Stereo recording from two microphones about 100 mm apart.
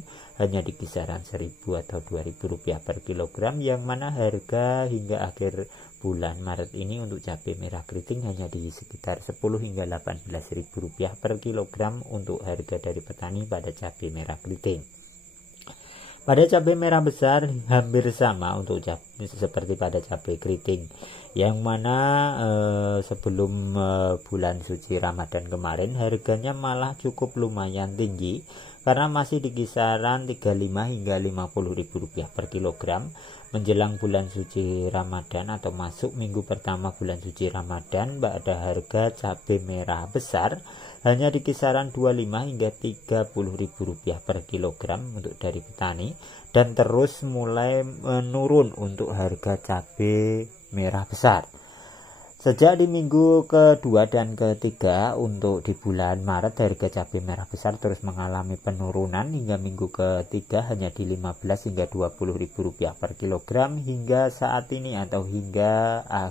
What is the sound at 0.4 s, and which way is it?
Speech, 50° left (ahead or behind).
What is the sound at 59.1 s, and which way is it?
Speech, 40° left (ahead or behind).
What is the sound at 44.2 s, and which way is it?
Speech, 50° left (ahead or behind).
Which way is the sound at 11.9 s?
40° left (ahead or behind).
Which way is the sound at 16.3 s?
60° left (ahead or behind).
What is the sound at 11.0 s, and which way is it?
Speech, 50° left (ahead or behind).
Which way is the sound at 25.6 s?
55° left (ahead or behind).